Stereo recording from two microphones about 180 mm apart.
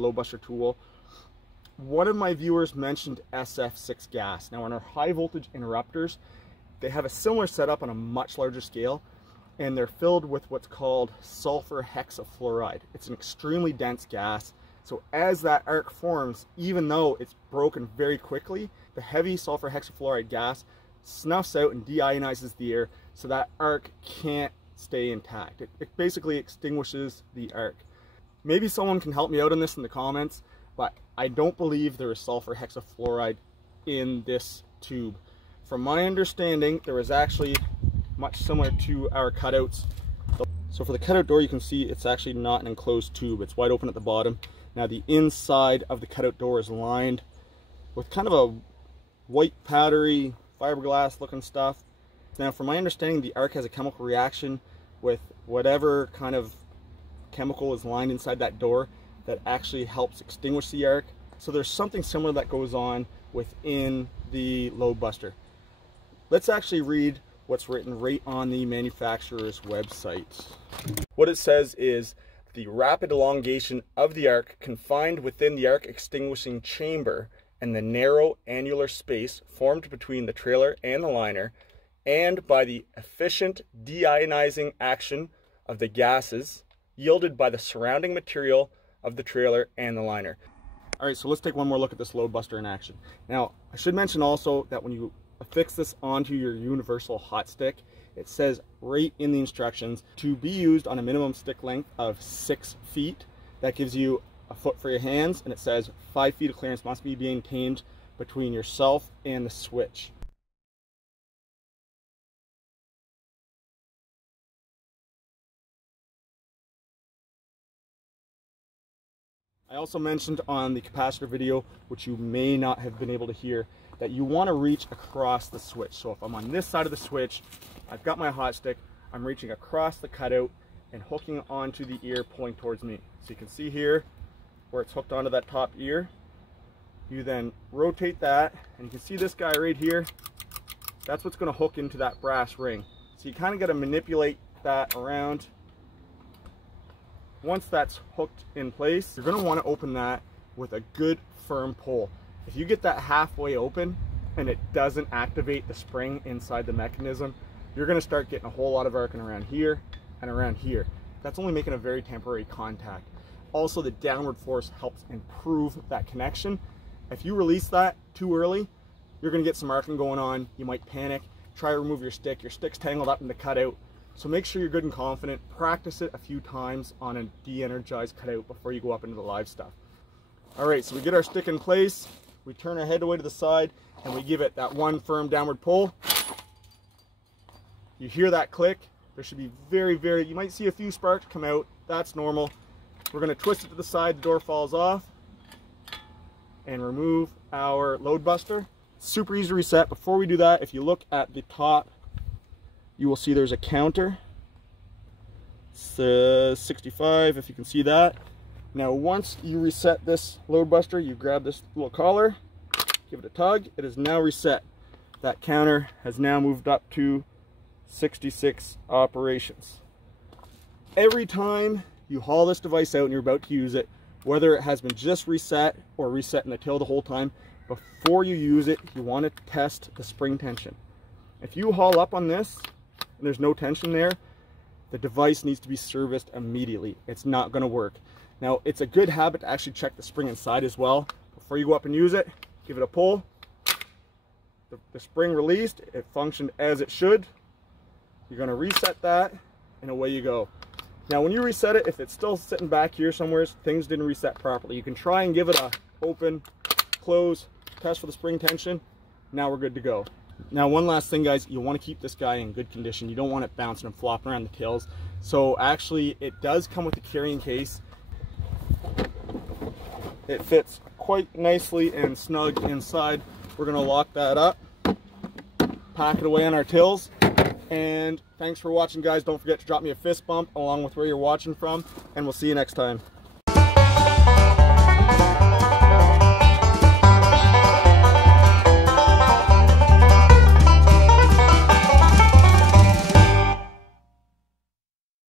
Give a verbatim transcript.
low buster tool. One of my viewers mentioned S F six gas. Now on our high voltage interrupters, they have a similar setup on a much larger scale, and they're filled with what's called sulfur hexafluoride. It's an extremely dense gas. So as that arc forms, even though it's broken very quickly, the heavy sulfur hexafluoride gas snuffs out and deionizes the air, so that arc can't stay intact. It, it basically extinguishes the arc. Maybe someone can help me out on this in the comments, but I don't believe there is sulfur hexafluoride in this tube. From my understanding, there was actually much similar to our cutouts. So for the cutout door, you can see it's actually not an enclosed tube. It's wide open at the bottom. Now the inside of the cutout door is lined with kind of a white powdery fiberglass looking stuff. Now from my understanding, the arc has a chemical reaction with whatever kind of chemical is lined inside that door that actually helps extinguish the arc. So there's something similar that goes on within the low buster. Let's actually read what's written right on the manufacturer's website. What it says is, the rapid elongation of the arc confined within the arc extinguishing chamber and the narrow annular space formed between the trailer and the liner, and by the efficient deionizing action of the gases yielded by the surrounding material of the trailer and the liner. All right, so let's take one more look at this low buster in action. Now, I should mention also that when you affix this onto your universal hot stick, it says right in the instructions to be used on a minimum stick length of six feet. That gives you a foot for your hands, and it says five feet of clearance must be maintained between yourself and the switch. I also mentioned on the capacitor video, which you may not have been able to hear, that you want to reach across the switch. So if I'm on this side of the switch, I've got my hot stick, I'm reaching across the cutout and hooking onto the ear pulling towards me. So you can see here where it's hooked onto that top ear. You then rotate that, and you can see this guy right here. That's what's going to hook into that brass ring. So you kind of got to manipulate that around. Once that's hooked in place, you're going to want to open that with a good firm pull. If you get that halfway open and it doesn't activate the spring inside the mechanism, you're going to start getting a whole lot of arcing around here and around here. That's only making a very temporary contact. Also, the downward force helps improve that connection. If you release that too early, you're going to get some arcing going on. You might panic, try to remove your stick. Your stick's tangled up in the cutout. So make sure you're good and confident. Practice it a few times on a de-energized cutout before you go up into the live stuff. All right, so we get our stick in place. We turn our head away to the side and we give it that one firm downward pull. You hear that click. There should be very, very, you might see a few sparks come out. That's normal. We're going to twist it to the side, the door falls off, and remove our load buster. Super easy to reset. Before we do that, if you look at the top, you will see there's a counter. It says sixty-five, if you can see that. Now once you reset this load buster, you grab this little collar, give it a tug, it is now reset. That counter has now moved up to sixty-six operations. Every time you haul this device out and you're about to use it, whether it has been just reset or reset in the till the whole time, before you use it, you want to test the spring tension. If you haul up on this and there's no tension there, the device needs to be serviced immediately. It's not going to work. Now, it's a good habit to actually check the spring inside as well. Before you go up and use it, give it a pull. The, the spring released, it functioned as it should. You're going to reset that, and away you go. Now, when you reset it, if it's still sitting back here somewhere, things didn't reset properly. You can try and give it a open, close, test for the spring tension. Now we're good to go. Now, one last thing, guys, you want to keep this guy in good condition. You don't want it bouncing and flopping around the tails. So actually, it does come with a carrying case. It fits quite nicely and snug inside. We're going to lock that up, pack it away on our tills. And thanks for watching, guys. Don't forget to drop me a fist bump along with where you're watching from, and we'll see you next time.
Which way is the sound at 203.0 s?
30° left (ahead or behind).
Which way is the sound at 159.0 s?
15° left (ahead or behind).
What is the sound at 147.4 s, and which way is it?
Speech, 10° left (ahead or behind).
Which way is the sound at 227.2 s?
15° left (ahead or behind).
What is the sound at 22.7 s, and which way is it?
Speech, 20° left (ahead or behind).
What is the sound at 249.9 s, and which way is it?
Speech, 20° left (ahead or behind).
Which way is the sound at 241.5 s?
15° left (ahead or behind).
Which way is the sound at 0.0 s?
20° left (ahead or behind).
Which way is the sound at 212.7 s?
15° left (ahead or behind).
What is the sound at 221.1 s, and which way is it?
Speech, 25° left (ahead or behind).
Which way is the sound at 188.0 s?
20° left (ahead or behind).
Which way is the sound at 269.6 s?
30° left (ahead or behind).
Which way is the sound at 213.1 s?
25° left (ahead or behind).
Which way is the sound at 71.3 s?
10° left (ahead or behind).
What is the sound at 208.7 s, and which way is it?
Speech, 25° left (ahead or behind).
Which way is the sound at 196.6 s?
20° left (ahead or behind).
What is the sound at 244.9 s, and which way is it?
Speech, 15° left (ahead or behind).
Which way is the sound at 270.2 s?
15° left (ahead or behind).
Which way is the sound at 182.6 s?
25° left (ahead or behind).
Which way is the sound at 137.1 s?
15° left (ahead or behind).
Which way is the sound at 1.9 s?
20° left (ahead or behind).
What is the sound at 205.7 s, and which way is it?
Speech, 35° left (ahead or behind).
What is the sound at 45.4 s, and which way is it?
Speech, 25° left (ahead or behind).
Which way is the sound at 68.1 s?
20° left (ahead or behind).